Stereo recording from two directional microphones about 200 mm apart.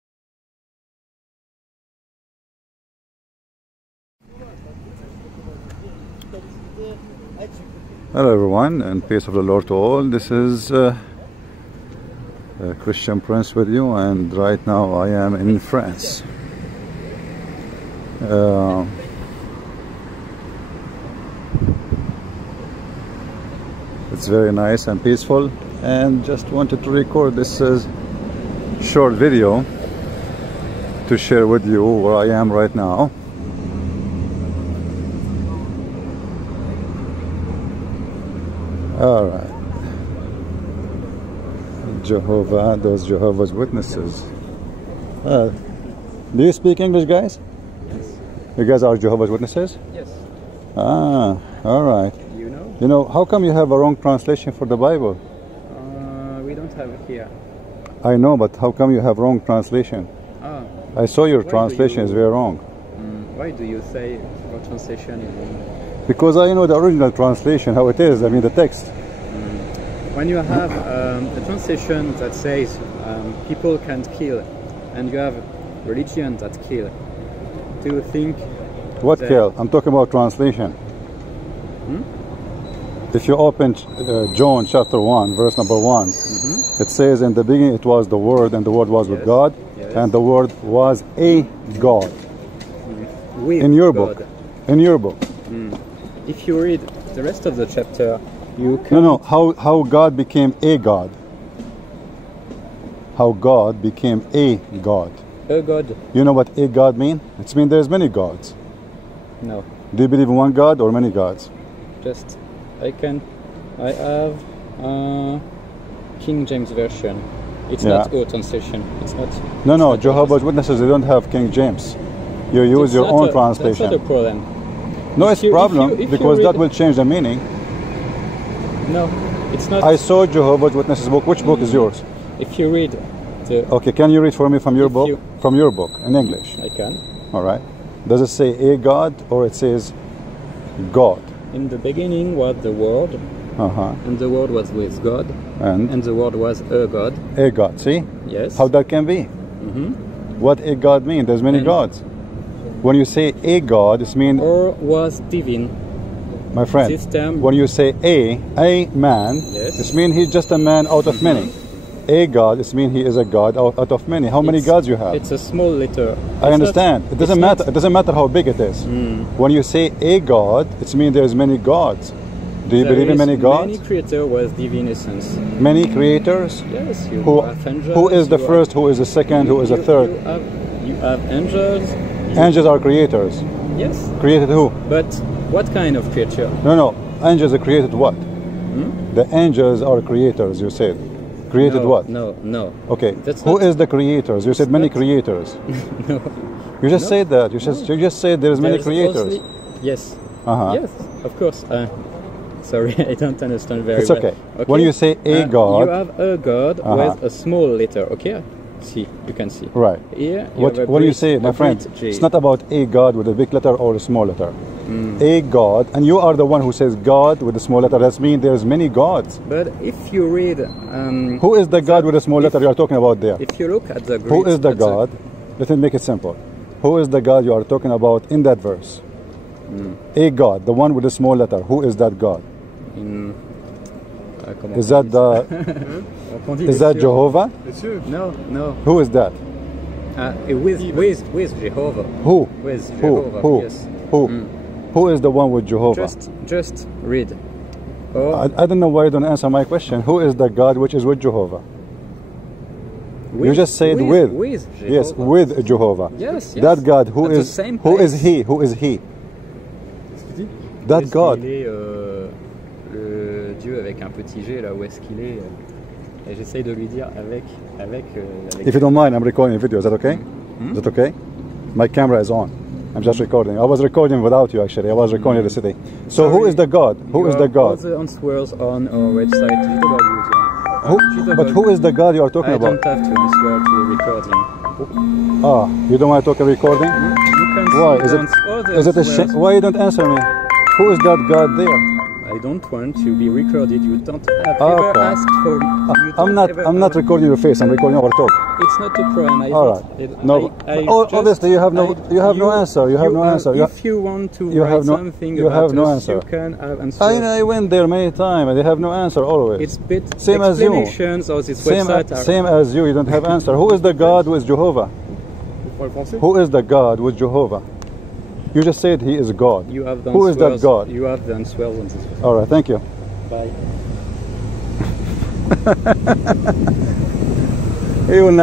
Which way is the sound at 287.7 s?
20° right (ahead or behind).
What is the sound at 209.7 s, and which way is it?
Speech, 10° right (ahead or behind).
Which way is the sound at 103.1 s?
5° left (ahead or behind).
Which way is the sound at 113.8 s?
30° left (ahead or behind).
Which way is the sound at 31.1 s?
10° right (ahead or behind).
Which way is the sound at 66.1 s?
15° right (ahead or behind).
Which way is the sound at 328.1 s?
10° right (ahead or behind).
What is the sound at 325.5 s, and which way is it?
Speech, 10° right (ahead or behind).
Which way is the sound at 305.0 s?
Centre (ahead or behind).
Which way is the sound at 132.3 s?
35° left (ahead or behind).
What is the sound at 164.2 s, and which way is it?
Speech, 5° right (ahead or behind).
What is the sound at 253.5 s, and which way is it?
A man's voice, 10° right (ahead or behind).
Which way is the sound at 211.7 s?
20° left (ahead or behind).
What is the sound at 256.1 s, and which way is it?
Speech, centre (ahead or behind).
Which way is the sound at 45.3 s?
40° right (ahead or behind).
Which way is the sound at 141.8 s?
30° left (ahead or behind).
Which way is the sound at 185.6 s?
20° left (ahead or behind).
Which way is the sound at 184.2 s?
5° right (ahead or behind).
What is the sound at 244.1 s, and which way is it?
A man's voice, 10° right (ahead or behind).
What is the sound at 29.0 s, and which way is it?
Speech, 5° right (ahead or behind).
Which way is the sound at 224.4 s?
5° right (ahead or behind).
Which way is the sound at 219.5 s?
15° left (ahead or behind).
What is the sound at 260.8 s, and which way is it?
Speech, 10° right (ahead or behind).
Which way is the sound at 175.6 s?
5° right (ahead or behind).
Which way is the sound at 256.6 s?
10° right (ahead or behind).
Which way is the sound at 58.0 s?
10° right (ahead or behind).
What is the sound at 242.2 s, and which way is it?
A man's voice, 10° right (ahead or behind).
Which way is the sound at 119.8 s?
Centre (ahead or behind).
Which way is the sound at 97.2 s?
15° left (ahead or behind).